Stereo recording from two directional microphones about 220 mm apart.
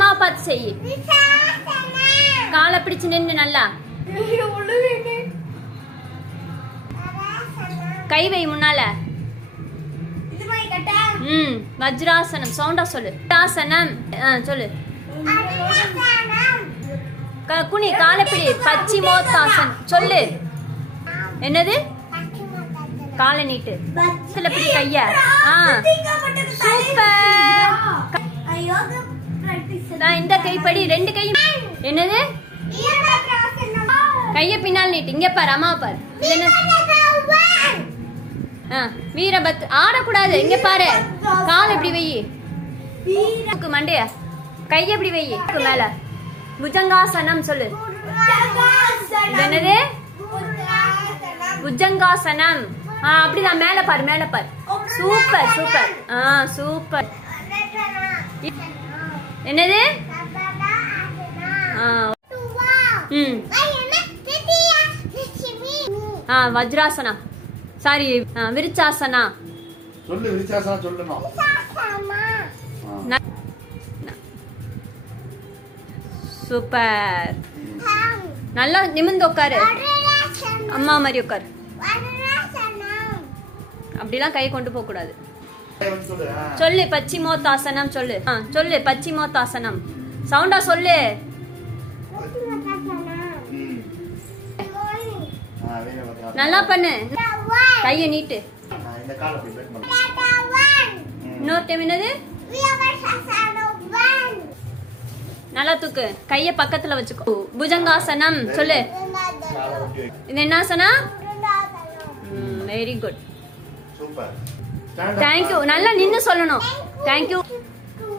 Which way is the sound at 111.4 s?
10° right (ahead or behind).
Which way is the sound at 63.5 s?
20° right (ahead or behind).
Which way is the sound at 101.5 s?
5° right (ahead or behind).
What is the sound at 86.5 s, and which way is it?
A woman's voice, centre (ahead or behind).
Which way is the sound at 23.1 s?
10° left (ahead or behind).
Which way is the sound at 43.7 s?
Centre (ahead or behind).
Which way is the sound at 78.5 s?
Centre (ahead or behind).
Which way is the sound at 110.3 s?
Centre (ahead or behind).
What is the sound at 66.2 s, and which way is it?
A woman's voice, centre (ahead or behind).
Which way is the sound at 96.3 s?
Centre (ahead or behind).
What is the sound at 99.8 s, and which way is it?
Child singing, 10° right (ahead or behind).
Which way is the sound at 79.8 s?
15° right (ahead or behind).